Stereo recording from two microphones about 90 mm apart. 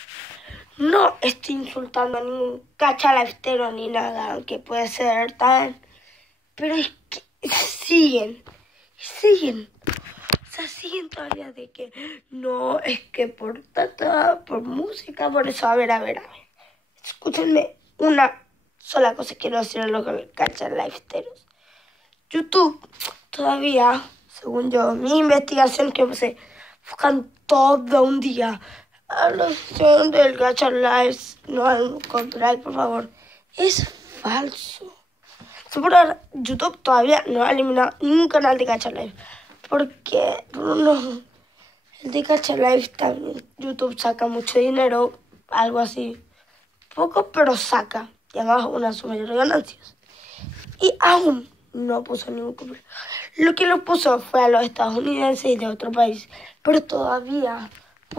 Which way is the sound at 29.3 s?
85° right.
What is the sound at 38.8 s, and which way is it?
Speech, 10° right (ahead or behind).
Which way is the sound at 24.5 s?
25° right (ahead or behind).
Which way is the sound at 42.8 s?
60° right (ahead or behind).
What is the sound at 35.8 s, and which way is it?
A woman's voice, centre (ahead or behind).